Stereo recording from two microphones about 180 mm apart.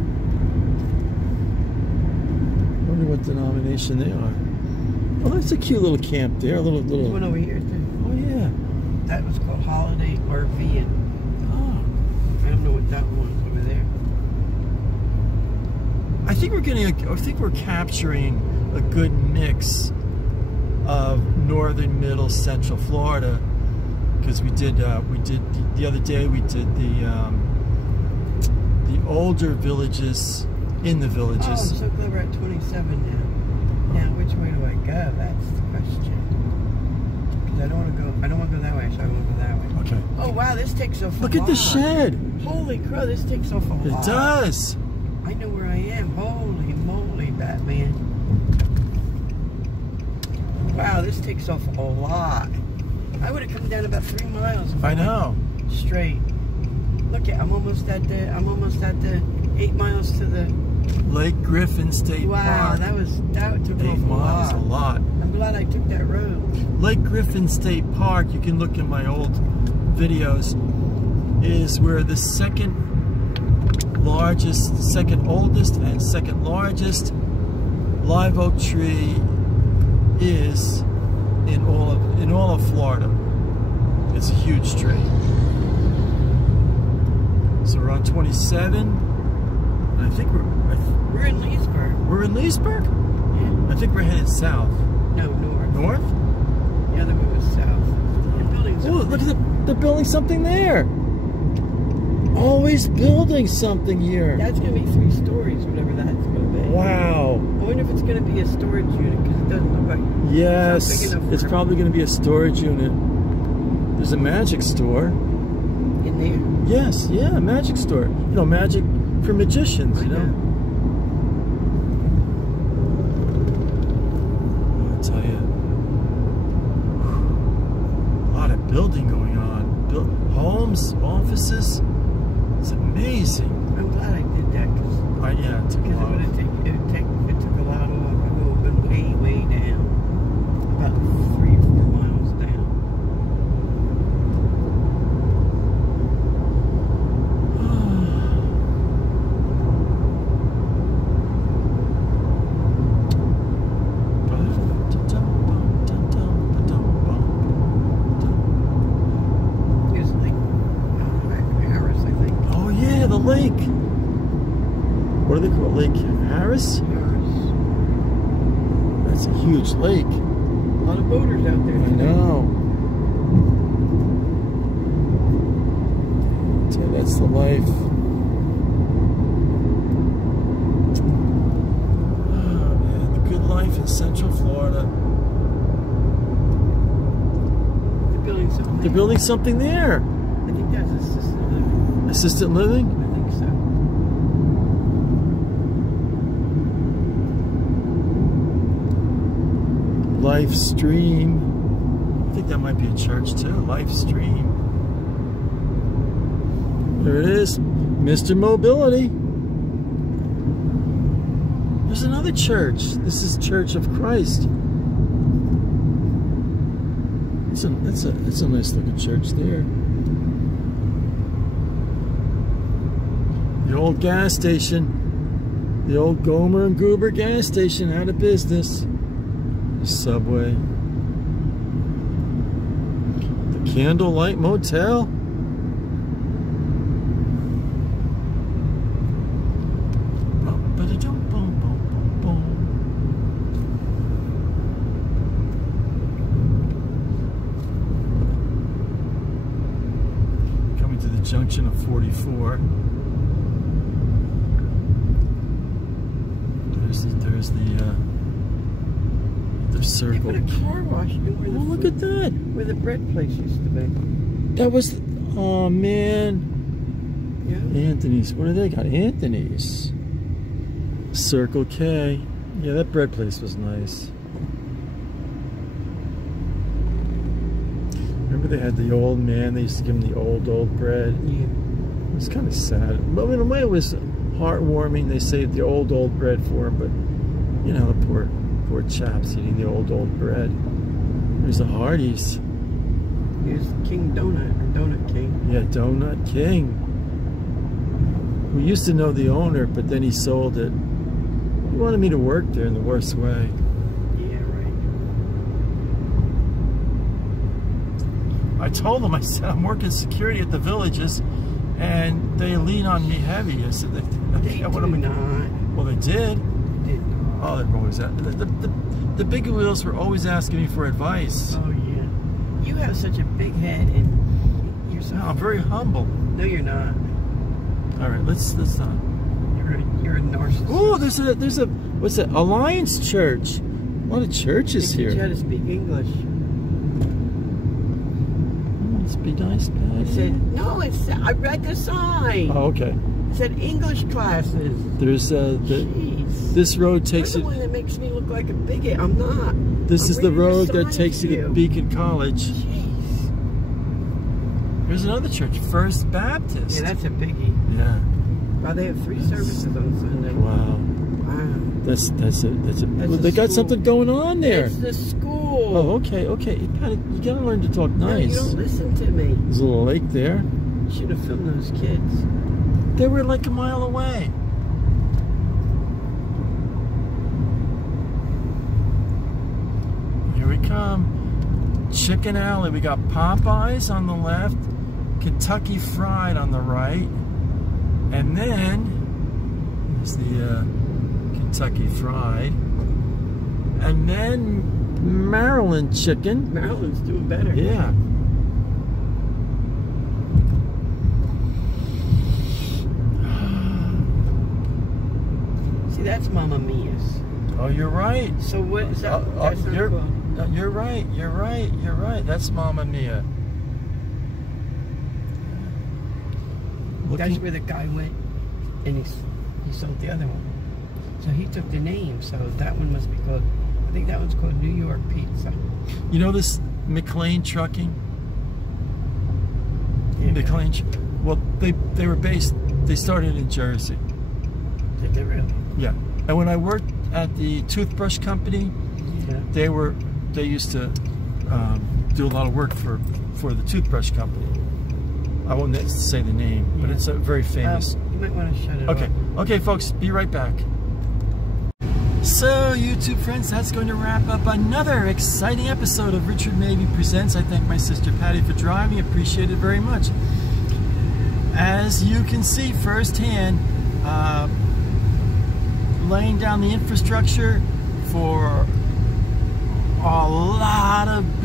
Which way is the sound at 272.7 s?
15° right (ahead or behind).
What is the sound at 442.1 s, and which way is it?
Speech, 10° left (ahead or behind).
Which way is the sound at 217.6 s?
20° left (ahead or behind).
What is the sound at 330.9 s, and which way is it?
Speech, 10° left (ahead or behind).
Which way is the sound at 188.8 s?
5° left (ahead or behind).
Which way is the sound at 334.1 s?
20° left (ahead or behind).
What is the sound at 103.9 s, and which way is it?
Speech, 85° left.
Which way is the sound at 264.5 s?
25° left (ahead or behind).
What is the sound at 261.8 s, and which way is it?
Speech, 10° left (ahead or behind).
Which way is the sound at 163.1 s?
Centre (ahead or behind).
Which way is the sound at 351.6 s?
Centre (ahead or behind).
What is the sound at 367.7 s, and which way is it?
Speech, centre (ahead or behind).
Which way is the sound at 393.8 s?
15° left (ahead or behind).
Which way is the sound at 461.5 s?
Centre (ahead or behind).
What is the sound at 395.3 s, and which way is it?
Speech, 5° right (ahead or behind).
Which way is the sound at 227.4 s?
35° left (ahead or behind).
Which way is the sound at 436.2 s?
10° left (ahead or behind).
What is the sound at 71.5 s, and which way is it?
Speech, centre (ahead or behind).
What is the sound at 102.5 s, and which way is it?
Speech, 15° left (ahead or behind).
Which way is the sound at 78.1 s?
Centre (ahead or behind).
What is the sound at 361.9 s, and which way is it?
Speech, 10° left (ahead or behind).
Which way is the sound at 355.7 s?
10° left (ahead or behind).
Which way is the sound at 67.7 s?
5° left (ahead or behind).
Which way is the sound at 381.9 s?
10° left (ahead or behind).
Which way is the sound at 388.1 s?
15° left (ahead or behind).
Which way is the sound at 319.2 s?
5° right (ahead or behind).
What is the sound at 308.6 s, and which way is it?
Speech, 10° left (ahead or behind).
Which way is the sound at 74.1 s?
Centre (ahead or behind).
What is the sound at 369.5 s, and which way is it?
Speech, 10° left (ahead or behind).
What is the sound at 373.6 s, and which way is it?
Speech, 5° left (ahead or behind).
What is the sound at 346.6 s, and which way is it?
Speech, centre (ahead or behind).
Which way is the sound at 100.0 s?
10° left (ahead or behind).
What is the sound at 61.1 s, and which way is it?
Speech, 10° left (ahead or behind).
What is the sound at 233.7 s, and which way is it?
Speech, centre (ahead or behind).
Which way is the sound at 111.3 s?
10° right (ahead or behind).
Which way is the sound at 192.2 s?
5° left (ahead or behind).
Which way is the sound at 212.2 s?
Centre (ahead or behind).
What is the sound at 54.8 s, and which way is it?
Speech, centre (ahead or behind).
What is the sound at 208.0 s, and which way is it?
Speech, centre (ahead or behind).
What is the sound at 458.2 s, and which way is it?
Speech, centre (ahead or behind).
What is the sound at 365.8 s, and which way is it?
Speech, centre (ahead or behind).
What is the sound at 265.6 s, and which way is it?
Speech, 5° left (ahead or behind).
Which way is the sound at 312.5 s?
10° left (ahead or behind).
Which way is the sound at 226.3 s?
20° left (ahead or behind).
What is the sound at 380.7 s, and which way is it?
Vehicle, 5° left (ahead or behind).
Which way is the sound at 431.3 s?
5° left (ahead or behind).